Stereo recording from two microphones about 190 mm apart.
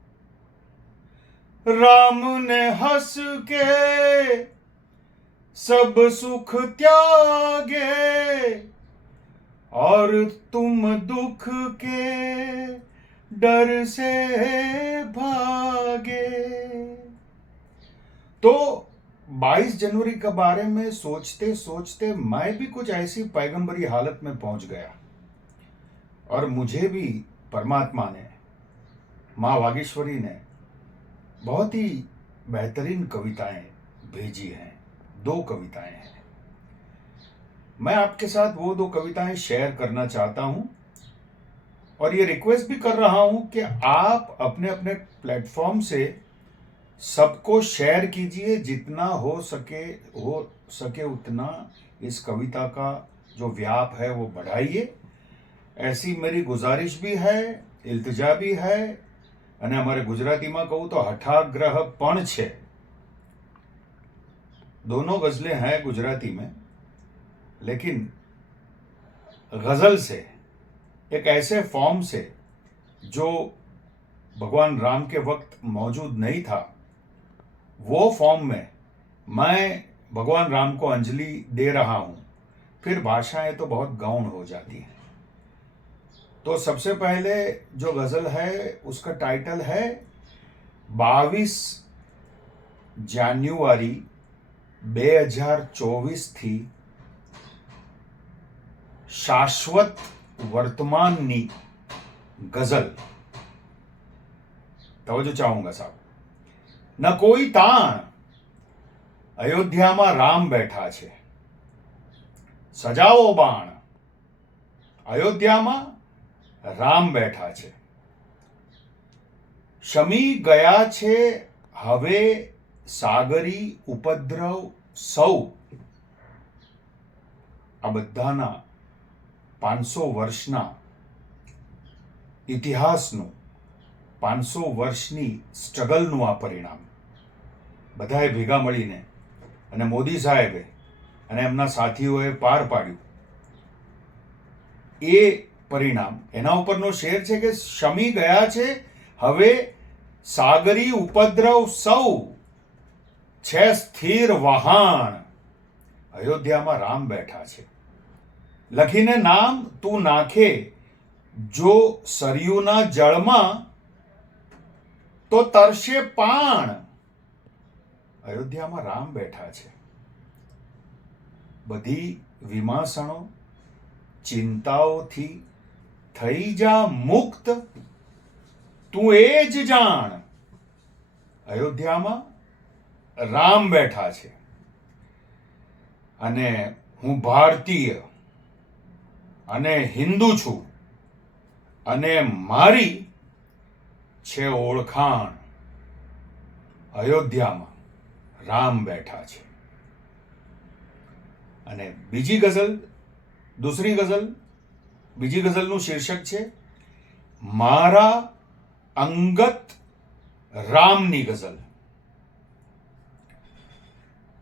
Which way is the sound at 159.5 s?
Centre (ahead or behind).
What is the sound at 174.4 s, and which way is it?
Speech, centre (ahead or behind).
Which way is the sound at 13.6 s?
Centre (ahead or behind).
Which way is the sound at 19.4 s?
Centre (ahead or behind).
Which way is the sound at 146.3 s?
15° left (ahead or behind).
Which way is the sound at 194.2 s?
Centre (ahead or behind).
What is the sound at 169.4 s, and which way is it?
Speech, 15° left (ahead or behind).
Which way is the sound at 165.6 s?
15° right (ahead or behind).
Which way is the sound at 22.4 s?
Centre (ahead or behind).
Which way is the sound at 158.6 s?
15° left (ahead or behind).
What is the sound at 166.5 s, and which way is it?
Speech, centre (ahead or behind).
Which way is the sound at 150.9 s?
Centre (ahead or behind).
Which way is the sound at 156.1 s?
15° left (ahead or behind).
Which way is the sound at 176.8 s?
Centre (ahead or behind).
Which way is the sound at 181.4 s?
Centre (ahead or behind).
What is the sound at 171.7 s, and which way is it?
Speech, 15° left (ahead or behind).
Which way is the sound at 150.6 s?
15° right (ahead or behind).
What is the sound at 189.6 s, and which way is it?
Speech, centre (ahead or behind).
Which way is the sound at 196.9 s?
Centre (ahead or behind).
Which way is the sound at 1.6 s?
Centre (ahead or behind).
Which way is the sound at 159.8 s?
15° left (ahead or behind).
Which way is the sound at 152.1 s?
Centre (ahead or behind).